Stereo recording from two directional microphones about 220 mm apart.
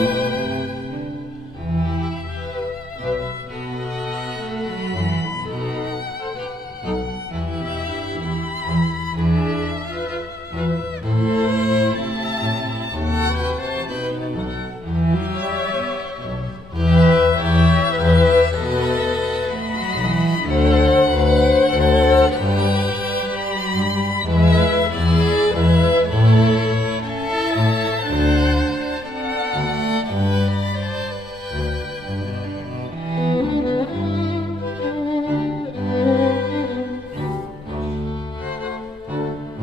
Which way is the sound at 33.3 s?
20° left (ahead or behind).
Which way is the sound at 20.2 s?
Centre (ahead or behind).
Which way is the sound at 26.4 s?
5° right (ahead or behind).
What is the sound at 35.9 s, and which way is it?
Music, 20° left (ahead or behind).